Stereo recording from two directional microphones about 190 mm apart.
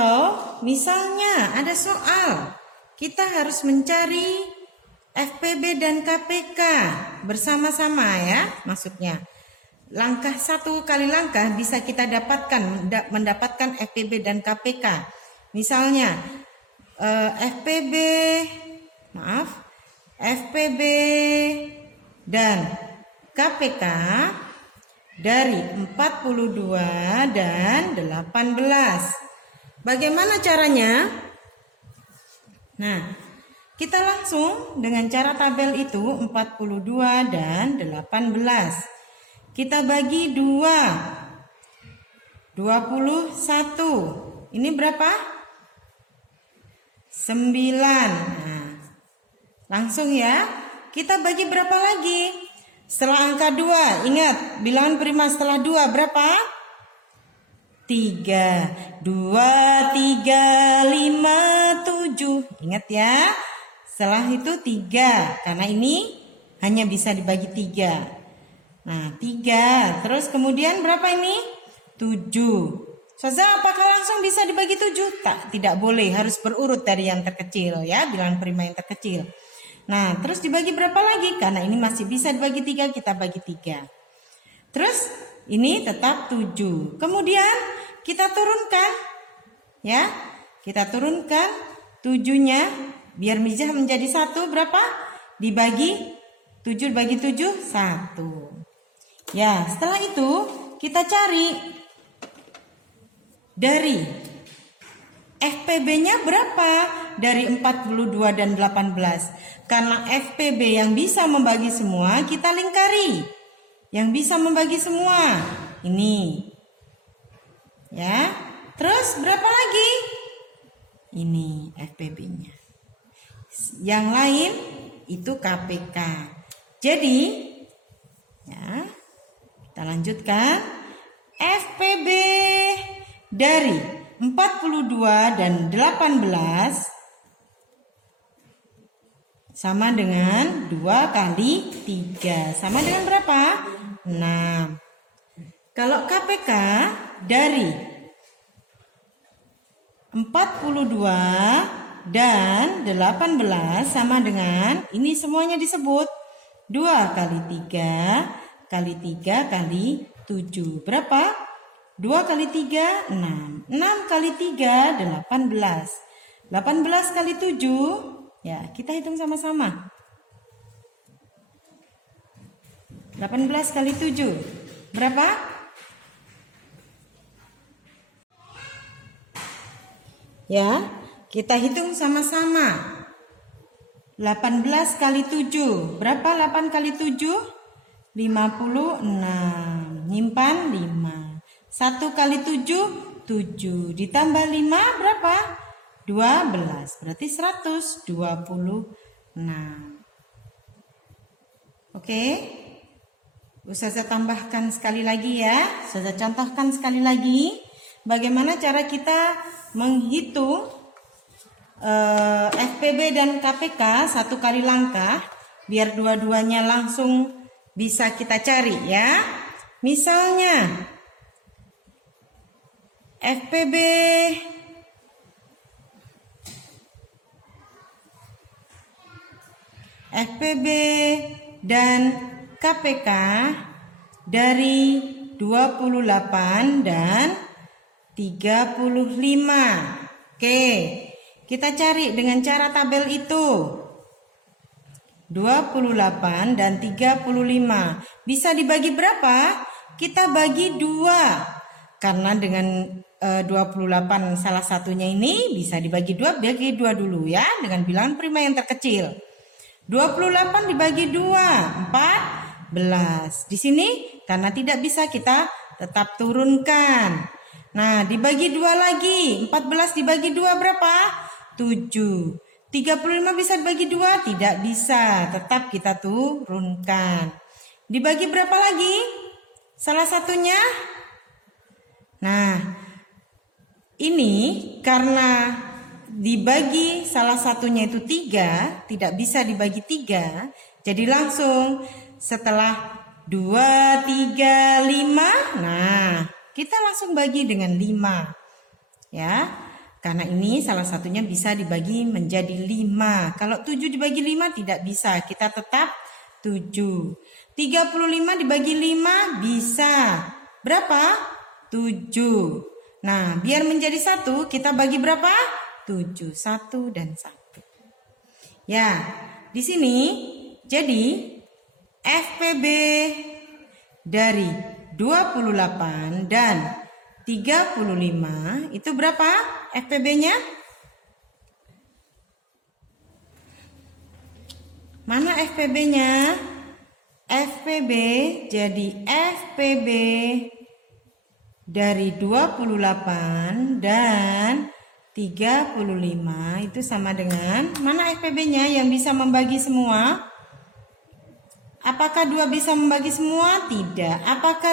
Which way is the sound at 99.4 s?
30° right (ahead or behind).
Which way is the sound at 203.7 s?
45° right (ahead or behind).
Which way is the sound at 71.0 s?
40° right (ahead or behind).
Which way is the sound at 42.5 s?
45° right (ahead or behind).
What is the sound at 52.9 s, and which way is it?
Mantra, 40° right (ahead or behind).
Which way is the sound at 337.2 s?
40° right (ahead or behind).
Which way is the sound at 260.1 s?
45° right (ahead or behind).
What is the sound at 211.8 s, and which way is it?
A woman's voice, 40° right (ahead or behind).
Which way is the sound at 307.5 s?
45° right (ahead or behind).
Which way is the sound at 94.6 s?
40° right (ahead or behind).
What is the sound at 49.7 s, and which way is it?
A woman's voice, 45° right (ahead or behind).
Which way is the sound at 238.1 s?
45° right (ahead or behind).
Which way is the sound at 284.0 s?
45° right (ahead or behind).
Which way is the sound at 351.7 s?
40° right (ahead or behind).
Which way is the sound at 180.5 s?
30° right (ahead or behind).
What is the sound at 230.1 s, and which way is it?
A woman's voice, 45° right (ahead or behind).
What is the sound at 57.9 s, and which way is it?
Mantra, 40° right (ahead or behind).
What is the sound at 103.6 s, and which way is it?
A woman's voice, 40° right (ahead or behind).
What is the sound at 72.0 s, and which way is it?
A woman's voice, 40° right (ahead or behind).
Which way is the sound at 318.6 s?
45° right (ahead or behind).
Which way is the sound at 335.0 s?
45° right (ahead or behind).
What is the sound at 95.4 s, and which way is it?
A woman's voice, 40° right (ahead or behind).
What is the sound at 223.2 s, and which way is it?
A woman's voice, 40° right (ahead or behind).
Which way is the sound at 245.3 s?
40° right (ahead or behind).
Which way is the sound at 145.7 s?
55° right (ahead or behind).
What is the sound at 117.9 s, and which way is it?
A woman's voice, 40° right (ahead or behind).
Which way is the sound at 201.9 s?
45° right (ahead or behind).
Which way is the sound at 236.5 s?
45° right (ahead or behind).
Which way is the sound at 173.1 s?
40° right (ahead or behind).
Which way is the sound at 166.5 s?
35° right (ahead or behind).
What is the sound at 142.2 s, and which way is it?
A woman's voice, 40° right (ahead or behind).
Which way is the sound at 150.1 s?
40° right (ahead or behind).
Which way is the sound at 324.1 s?
45° right (ahead or behind).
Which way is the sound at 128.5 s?
45° right (ahead or behind).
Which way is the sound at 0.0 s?
35° right (ahead or behind).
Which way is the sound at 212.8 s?
35° right (ahead or behind).